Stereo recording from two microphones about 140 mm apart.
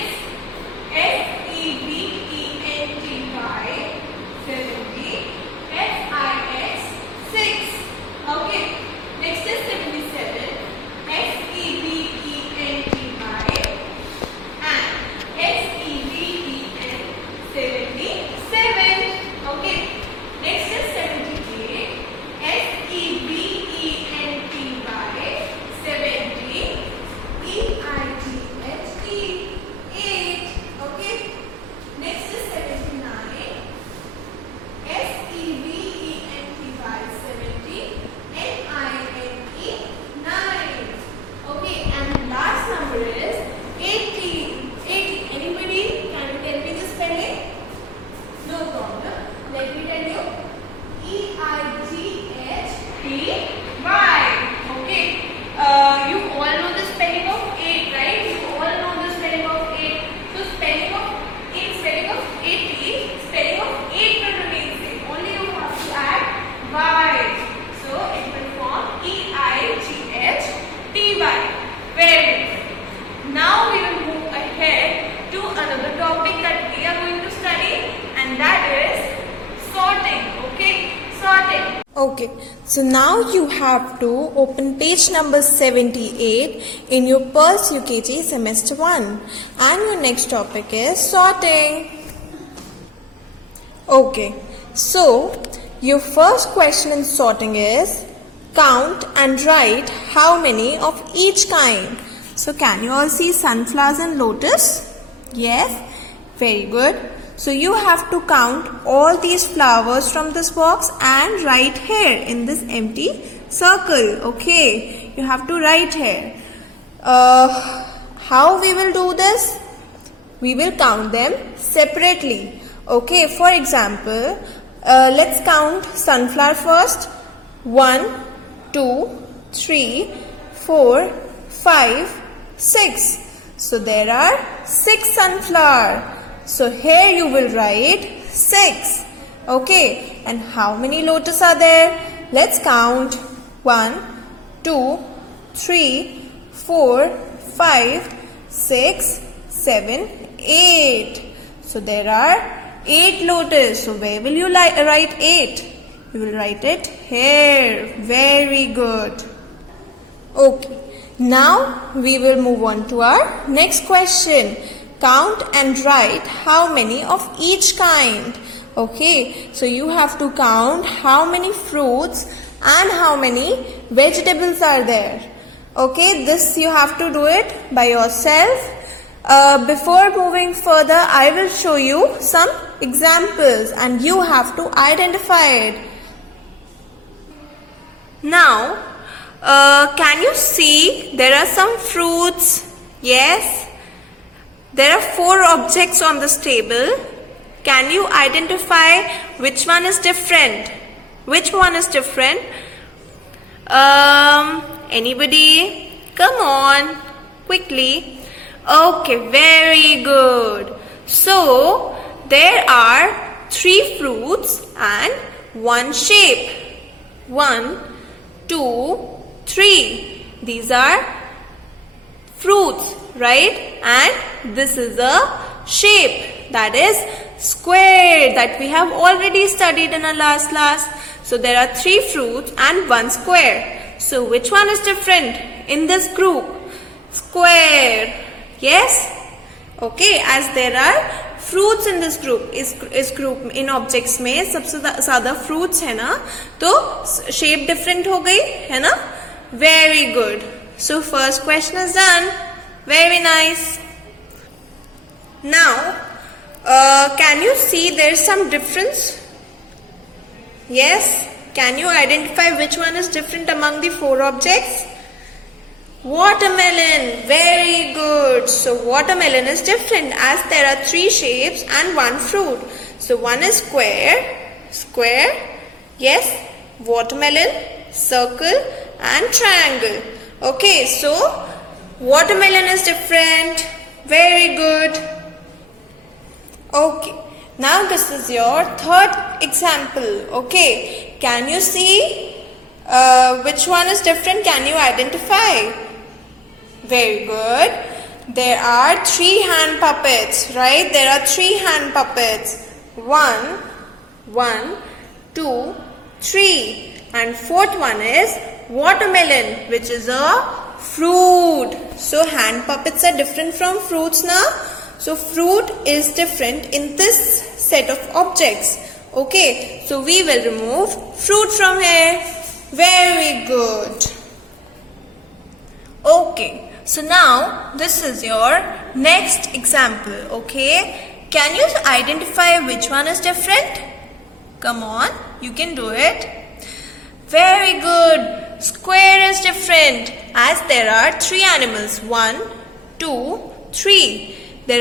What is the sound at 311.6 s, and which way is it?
A woman's voice, centre (ahead or behind).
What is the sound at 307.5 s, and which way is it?
A woman's voice, centre (ahead or behind).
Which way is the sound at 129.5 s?
30° left (ahead or behind).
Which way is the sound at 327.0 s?
Centre (ahead or behind).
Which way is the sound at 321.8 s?
5° right (ahead or behind).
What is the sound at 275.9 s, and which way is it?
A woman's voice, 10° right (ahead or behind).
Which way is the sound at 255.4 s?
5° right (ahead or behind).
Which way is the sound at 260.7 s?
10° right (ahead or behind).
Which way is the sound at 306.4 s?
15° left (ahead or behind).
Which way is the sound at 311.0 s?
15° left (ahead or behind).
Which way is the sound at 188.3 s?
5° right (ahead or behind).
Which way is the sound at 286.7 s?
10° right (ahead or behind).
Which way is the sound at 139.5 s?
25° left (ahead or behind).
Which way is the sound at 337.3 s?
Centre (ahead or behind).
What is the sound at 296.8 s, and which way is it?
A woman's voice, 10° right (ahead or behind).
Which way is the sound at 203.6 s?
10° right (ahead or behind).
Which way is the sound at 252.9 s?
Centre (ahead or behind).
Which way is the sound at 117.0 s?
30° left (ahead or behind).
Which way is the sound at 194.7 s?
10° right (ahead or behind).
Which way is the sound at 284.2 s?
15° left (ahead or behind).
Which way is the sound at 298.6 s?
20° left (ahead or behind).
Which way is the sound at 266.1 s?
15° right (ahead or behind).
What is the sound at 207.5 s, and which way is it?
A woman's voice, 10° right (ahead or behind).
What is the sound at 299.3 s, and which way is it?
A woman's voice, 5° left (ahead or behind).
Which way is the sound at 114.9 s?
15° left (ahead or behind).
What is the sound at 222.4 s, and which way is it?
A woman's voice, 10° right (ahead or behind).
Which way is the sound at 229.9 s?
Centre (ahead or behind).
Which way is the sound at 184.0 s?
25° left (ahead or behind).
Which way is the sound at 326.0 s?
Centre (ahead or behind).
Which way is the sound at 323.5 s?
15° right (ahead or behind).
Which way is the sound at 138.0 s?
25° left (ahead or behind).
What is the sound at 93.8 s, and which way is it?
A woman's voice, 35° left (ahead or behind).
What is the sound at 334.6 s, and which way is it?
A woman's voice, 5° right (ahead or behind).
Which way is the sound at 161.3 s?
30° left (ahead or behind).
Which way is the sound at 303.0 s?
5° left (ahead or behind).